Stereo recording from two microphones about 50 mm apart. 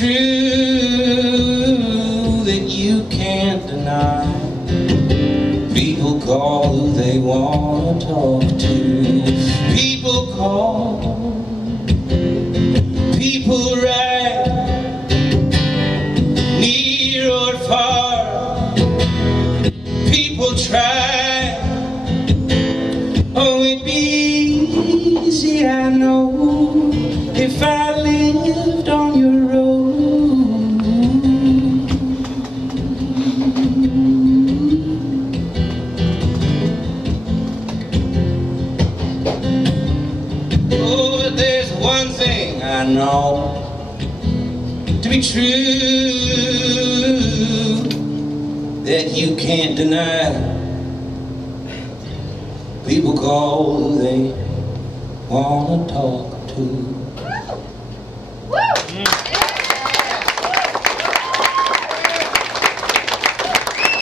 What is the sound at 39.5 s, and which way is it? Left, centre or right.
Music, centre.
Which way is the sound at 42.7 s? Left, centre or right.
Centre.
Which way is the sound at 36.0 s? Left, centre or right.
Centre.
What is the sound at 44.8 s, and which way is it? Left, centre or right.
Music, centre.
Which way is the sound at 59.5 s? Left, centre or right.
Centre.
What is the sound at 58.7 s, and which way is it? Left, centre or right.
Clapping, centre.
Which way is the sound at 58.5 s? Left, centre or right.
Centre.